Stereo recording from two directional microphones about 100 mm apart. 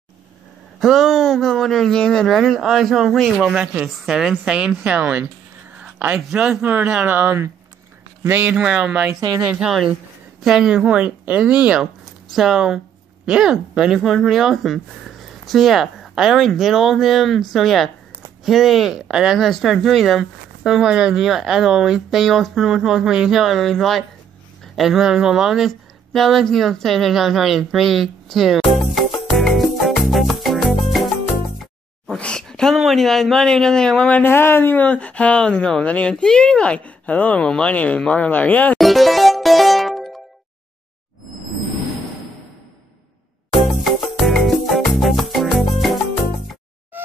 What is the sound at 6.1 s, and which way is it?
A woman's voice, 10° right (ahead or behind).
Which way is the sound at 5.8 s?
15° right (ahead or behind).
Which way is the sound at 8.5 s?
10° right (ahead or behind).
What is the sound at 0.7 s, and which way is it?
A woman's voice, centre (ahead or behind).